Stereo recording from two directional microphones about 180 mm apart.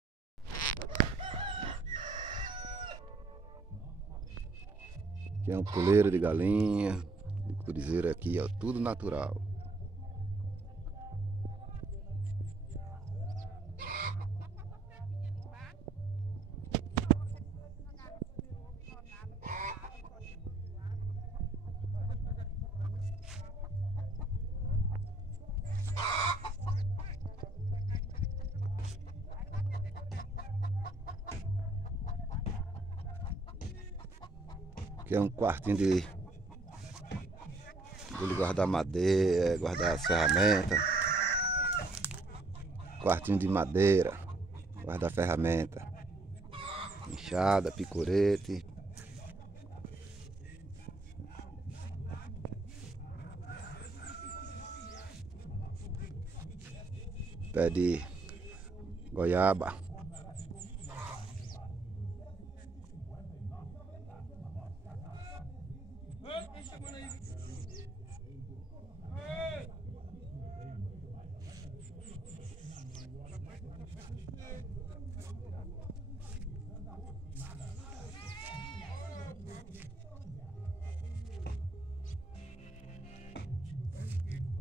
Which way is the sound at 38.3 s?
5° left (ahead or behind).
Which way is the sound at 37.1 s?
70° left (ahead or behind).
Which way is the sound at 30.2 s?
60° left (ahead or behind).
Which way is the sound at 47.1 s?
5° right (ahead or behind).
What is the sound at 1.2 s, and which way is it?
Chicken, 30° right (ahead or behind).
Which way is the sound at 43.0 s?
10° right (ahead or behind).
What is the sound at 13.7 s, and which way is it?
Chicken, 55° right (ahead or behind).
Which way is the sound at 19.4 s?
45° right (ahead or behind).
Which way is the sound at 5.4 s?
15° right (ahead or behind).